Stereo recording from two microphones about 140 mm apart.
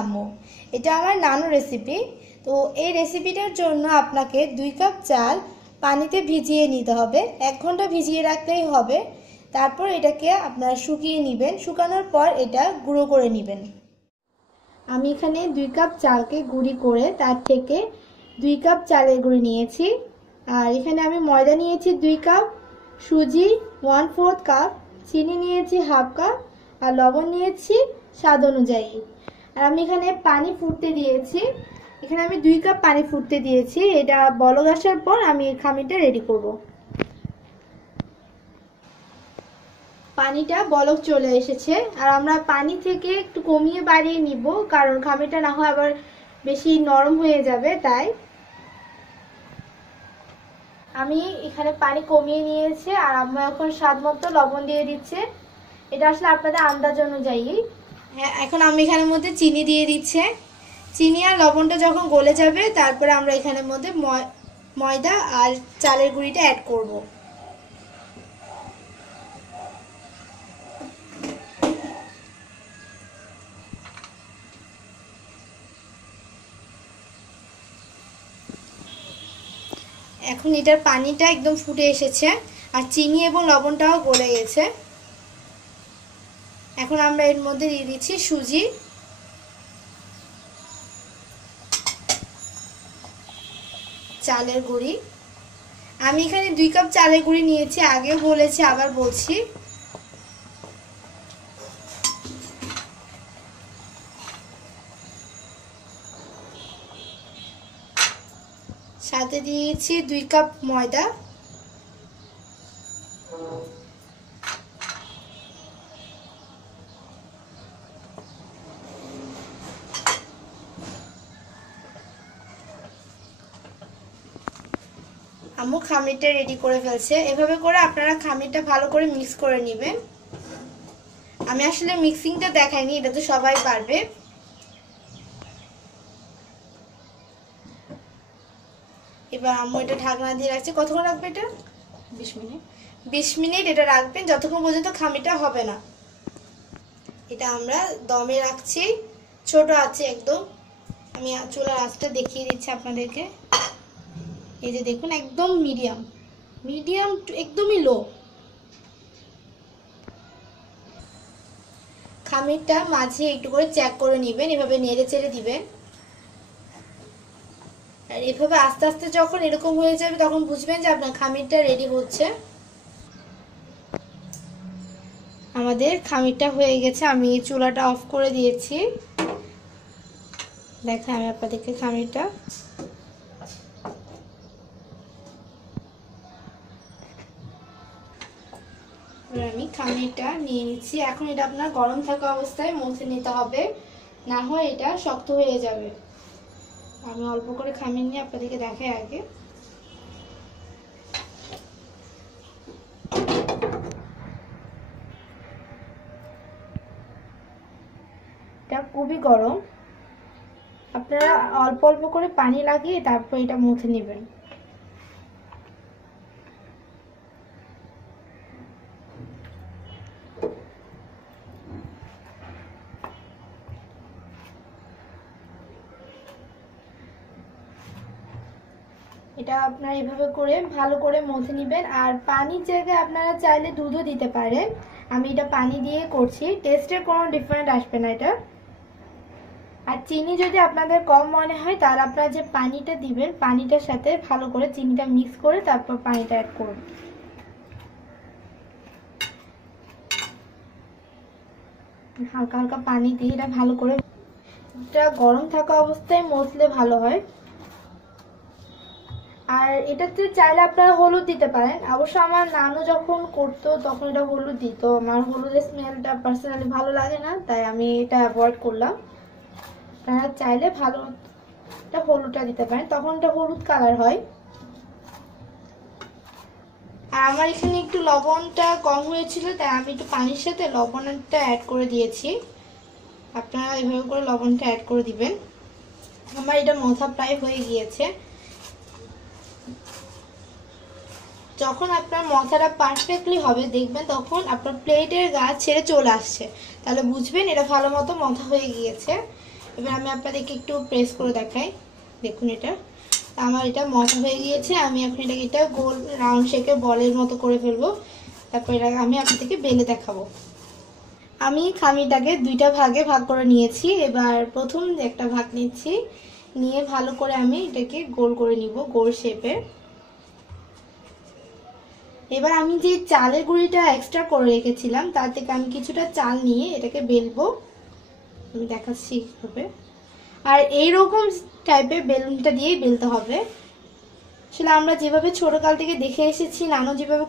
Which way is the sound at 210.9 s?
30° left (ahead or behind).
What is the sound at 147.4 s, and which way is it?
A woman's voice, 60° right (ahead or behind).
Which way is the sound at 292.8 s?
60° left (ahead or behind).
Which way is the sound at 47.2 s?
5° left (ahead or behind).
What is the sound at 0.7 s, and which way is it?
A woman's voice, 35° right (ahead or behind).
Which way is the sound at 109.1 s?
80° right.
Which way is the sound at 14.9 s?
60° left (ahead or behind).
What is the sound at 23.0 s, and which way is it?
Speech, 60° left (ahead or behind).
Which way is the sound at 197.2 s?
50° left (ahead or behind).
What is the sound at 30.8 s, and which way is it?
A woman's voice, 30° left (ahead or behind).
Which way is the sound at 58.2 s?
55° right (ahead or behind).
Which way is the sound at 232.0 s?
35° left (ahead or behind).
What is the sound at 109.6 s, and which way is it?
A woman's voice, 80° right.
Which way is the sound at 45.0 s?
Centre (ahead or behind).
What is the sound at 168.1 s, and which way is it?
A woman's voice, 65° right (ahead or behind).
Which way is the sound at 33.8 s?
35° left (ahead or behind).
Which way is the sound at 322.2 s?
45° left (ahead or behind).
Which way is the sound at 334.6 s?
40° left (ahead or behind).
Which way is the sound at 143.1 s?
70° right (ahead or behind).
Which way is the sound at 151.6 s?
55° right (ahead or behind).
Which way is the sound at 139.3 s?
65° right (ahead or behind).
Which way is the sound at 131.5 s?
65° right (ahead or behind).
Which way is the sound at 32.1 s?
65° left (ahead or behind).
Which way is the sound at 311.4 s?
35° left (ahead or behind).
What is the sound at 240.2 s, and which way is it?
A woman's voice, 35° left (ahead or behind).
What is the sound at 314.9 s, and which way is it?
A woman's voice, 45° left (ahead or behind).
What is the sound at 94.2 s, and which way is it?
A woman's voice, 75° right (ahead or behind).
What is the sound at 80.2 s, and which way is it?
A woman's voice, 70° right (ahead or behind).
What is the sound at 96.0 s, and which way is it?
A woman's voice, 75° right (ahead or behind).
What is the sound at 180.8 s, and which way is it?
A woman's voice, 25° left (ahead or behind).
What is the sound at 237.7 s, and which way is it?
A woman's voice, 35° left (ahead or behind).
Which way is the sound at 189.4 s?
40° left (ahead or behind).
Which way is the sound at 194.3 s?
55° left (ahead or behind).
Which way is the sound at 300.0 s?
55° left (ahead or behind).